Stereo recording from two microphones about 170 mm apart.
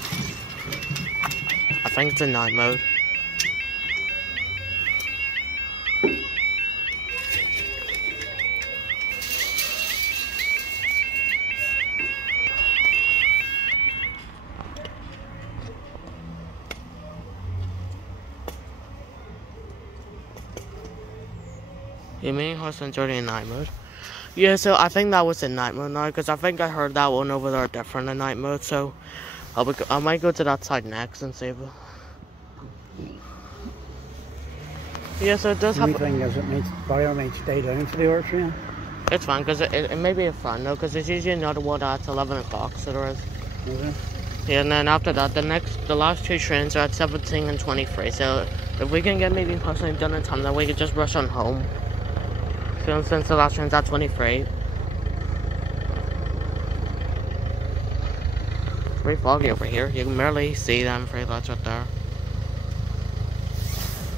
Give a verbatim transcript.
I think it's in night mode. You mean horse and Jordy in night mode? Yeah, so I think that was in night mode now, because I think I heard that one over there different in night mode, so I'll be, I might go to that side next and see if it... Yeah, so it does have... The only thing is it needs, barrier needs to stay down for the hour train. It's fine, because it, it, it may be a fun though, because there's usually another one at eleven o'clock, so there is. Okay. Yeah, and then after that, the next, the last two trains are at seventeen and twenty-three, so if we can get maybe personally done in time, then we can just rush on home. So since the last train's at twenty-three. It's very foggy over here. You can barely see them three lights right there.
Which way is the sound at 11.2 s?
5° left (ahead or behind).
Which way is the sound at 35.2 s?
5° right (ahead or behind).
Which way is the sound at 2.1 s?
15° left (ahead or behind).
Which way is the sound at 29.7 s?
5° left (ahead or behind).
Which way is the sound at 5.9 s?
35° left (ahead or behind).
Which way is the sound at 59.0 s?
20° left (ahead or behind).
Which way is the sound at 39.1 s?
5° right (ahead or behind).